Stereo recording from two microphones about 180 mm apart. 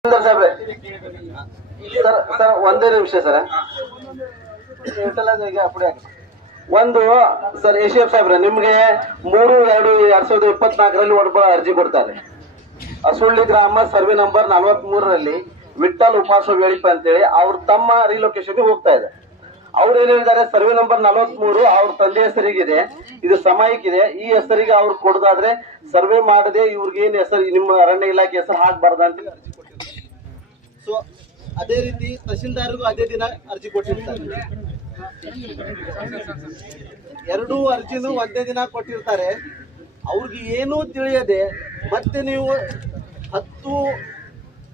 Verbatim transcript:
Sir ಒಂದೇ ನಿಮಿಷ sir ಅಪ್ಪಡೆ ಒಂದು ಸರ್ ಎ ಸಿ ಎಫ್ ಸಾಹೇಬ್ರೆ ನಿಮ್ಗೆ ಮೂರು ಎರಡು ಎರಡ್ ಸಾವಿರದ ಇಪ್ಪತ್ನಾಲ್ಕರಲ್ಲಿ ಒಬ್ಬ ಅರ್ಜಿ ಕೊಡ್ತಾರೆ. ಅಸುಳ್ಳಿ ಗ್ರಾಮ ಸರ್ವೆ ನಂಬರ್ ನಲ್ವತ್ ಮೂರರಲ್ಲಿ ವಿಠಲ್ ಉಪಾಸ ವೇಳಿಪ ಅಂತೇಳಿ ಅವ್ರ ತಮ್ಮ ರಿಲೊಕೇಶನ್ ಹೋಗ್ತಾ ಇದೆ. ಅವ್ರು ಏನ್ ಹೇಳಿದ್ದಾರೆ, ಸರ್ವೆ ನಂಬರ್ ನಲ್ವತ್ ಮೂರು ಅವ್ರ ತಂದೆ ಹೆಸರಿಗಿದೆ, ಇದು ಸಮಯಕ್ಕಿದೆ, ಈ ಹೆಸರಿಗೆ ಅವ್ರು ಕೊಡೋದಾದ್ರೆ ಸರ್ವೆ ಮಾಡದೆ ಇವ್ರಿಗೆ ಏನ್ ಹೆಸರು ನಿಮ್ಮ ಅರಣ್ಯ ಇಲಾಖೆ ಹೆಸರು ಹಾಕ್ಬಾರ್ದ ಅಂತ ಅರ್ಜಿ ಕೊಟ್ಟಿದ್ದಾರೆ. ಸೊ ಅದೇ ರೀತಿ ತಹಶೀಲ್ದಾರ್ಗೂ ಅದೇ ದಿನ ಅರ್ಜಿ ಕೊಟ್ಟಿರ್ತಾರೆ. ಎರಡೂ ಅರ್ಜಿನೂ ಒಂದೇ ದಿನ ಕೊಟ್ಟಿರ್ತಾರೆ. ಅವ್ರಿಗೆ ಏನೂ ತಿಳಿಯದೆ ಮತ್ತೆ ನೀವು ಹತ್ತು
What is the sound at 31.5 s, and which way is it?
A man's voice, 10° right (ahead or behind).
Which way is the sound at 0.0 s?
25° right (ahead or behind).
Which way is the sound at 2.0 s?
30° right (ahead or behind).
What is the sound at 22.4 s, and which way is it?
Speech, 40° right (ahead or behind).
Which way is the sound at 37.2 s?
10° right (ahead or behind).